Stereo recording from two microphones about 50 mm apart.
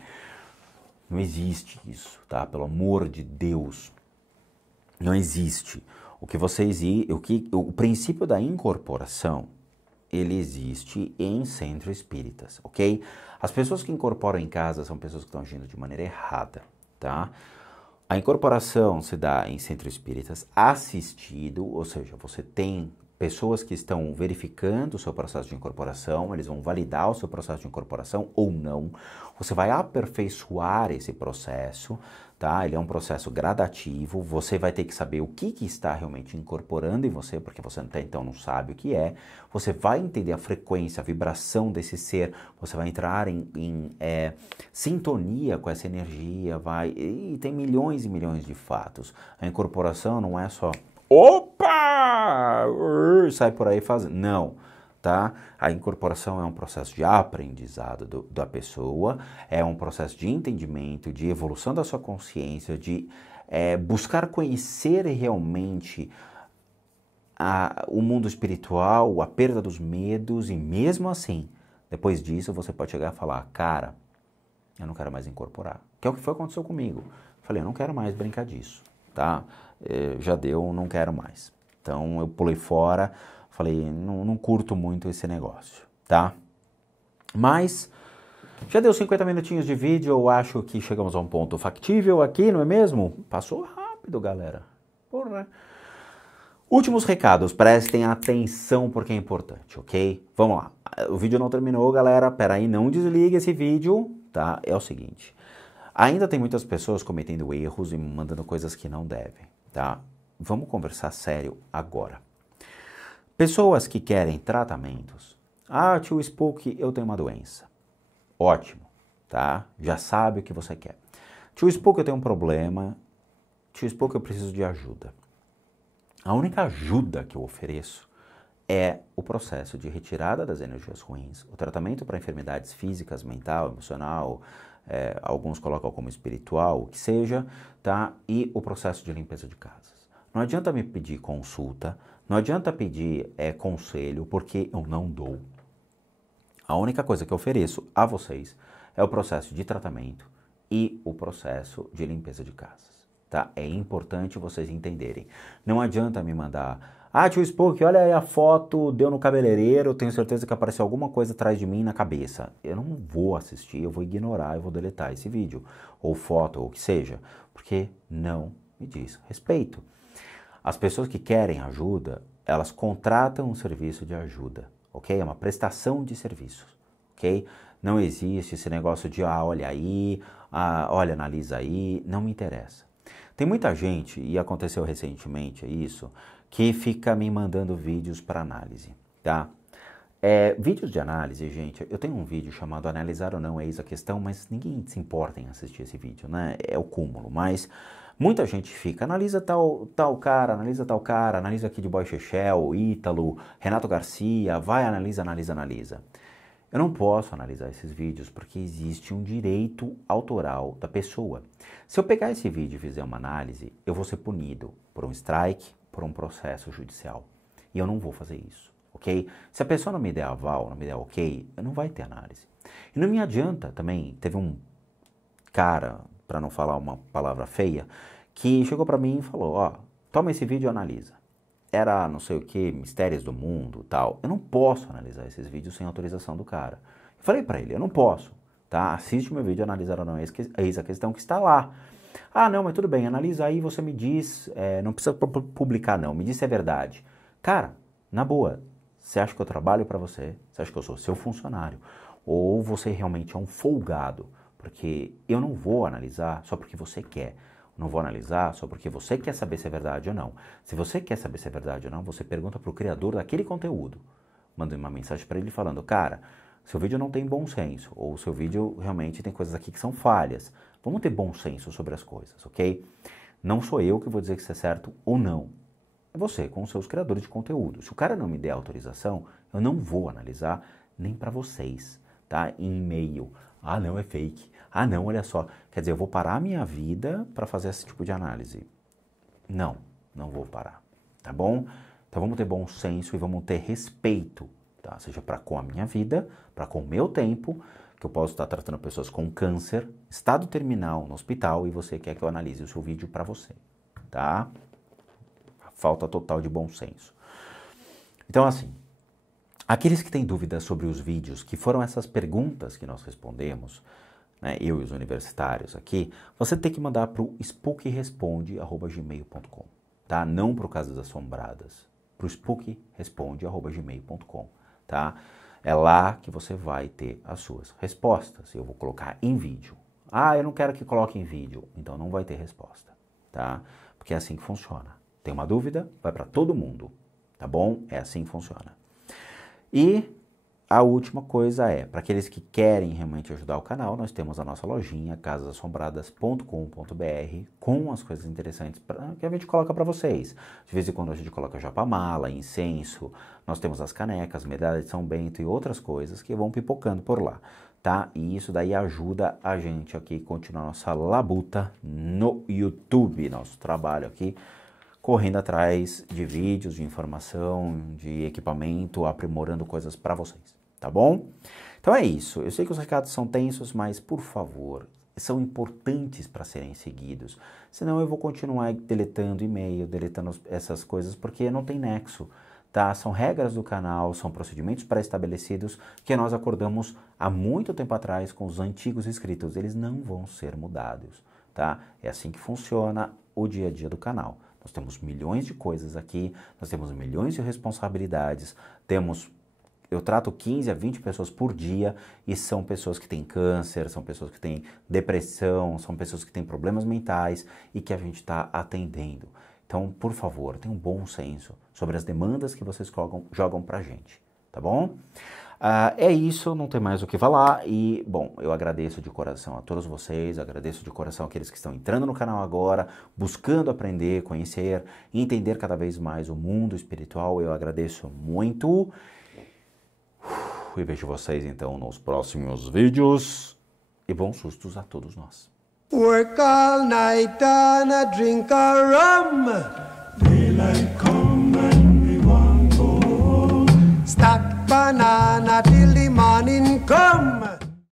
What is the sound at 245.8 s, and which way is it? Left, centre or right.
Speech, centre.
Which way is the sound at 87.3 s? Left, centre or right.
Centre.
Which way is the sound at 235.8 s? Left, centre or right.
Right.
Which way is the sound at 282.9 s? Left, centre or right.
Right.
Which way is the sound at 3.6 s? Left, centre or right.
Centre.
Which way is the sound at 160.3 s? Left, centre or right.
Centre.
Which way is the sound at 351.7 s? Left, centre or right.
Centre.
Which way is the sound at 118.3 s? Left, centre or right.
Centre.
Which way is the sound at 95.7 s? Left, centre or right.
Centre.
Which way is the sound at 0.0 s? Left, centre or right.
Centre.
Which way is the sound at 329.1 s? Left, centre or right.
Centre.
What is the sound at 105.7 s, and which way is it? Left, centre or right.
Speech, centre.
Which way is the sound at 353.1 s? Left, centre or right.
Centre.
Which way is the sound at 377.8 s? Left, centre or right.
Centre.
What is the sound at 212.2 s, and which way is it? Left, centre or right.
Speech, centre.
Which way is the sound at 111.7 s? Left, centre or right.
Centre.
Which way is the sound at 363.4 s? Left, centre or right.
Centre.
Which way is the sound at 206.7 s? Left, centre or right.
Centre.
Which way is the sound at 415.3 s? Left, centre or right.
Centre.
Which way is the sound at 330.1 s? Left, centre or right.
Right.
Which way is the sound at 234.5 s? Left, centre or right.
Right.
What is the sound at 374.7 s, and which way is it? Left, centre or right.
Speech, centre.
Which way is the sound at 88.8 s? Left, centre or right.
Centre.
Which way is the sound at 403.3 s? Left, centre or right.
Centre.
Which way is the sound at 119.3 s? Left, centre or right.
Centre.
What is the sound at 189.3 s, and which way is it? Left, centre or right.
Speech, centre.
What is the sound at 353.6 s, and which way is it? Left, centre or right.
Speech, centre.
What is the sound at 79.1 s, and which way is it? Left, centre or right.
Speech, centre.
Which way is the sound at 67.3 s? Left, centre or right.
Centre.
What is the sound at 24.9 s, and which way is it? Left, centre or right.
Speech, centre.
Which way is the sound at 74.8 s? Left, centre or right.
Centre.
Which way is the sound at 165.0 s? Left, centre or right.
Centre.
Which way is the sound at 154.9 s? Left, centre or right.
Centre.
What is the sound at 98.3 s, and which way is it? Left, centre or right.
Speech, centre.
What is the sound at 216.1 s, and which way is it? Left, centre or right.
Speech, right.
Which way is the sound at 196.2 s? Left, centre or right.
Centre.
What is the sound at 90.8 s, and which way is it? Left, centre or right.
Speech, left.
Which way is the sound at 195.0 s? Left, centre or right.
Centre.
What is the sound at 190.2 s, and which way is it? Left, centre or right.
Speech, right.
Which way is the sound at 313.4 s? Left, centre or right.
Centre.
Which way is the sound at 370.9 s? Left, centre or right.
Centre.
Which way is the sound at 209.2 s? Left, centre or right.
Centre.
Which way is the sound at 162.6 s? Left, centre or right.
Right.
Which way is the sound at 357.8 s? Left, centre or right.
Centre.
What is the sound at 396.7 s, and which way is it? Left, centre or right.
Speech, centre.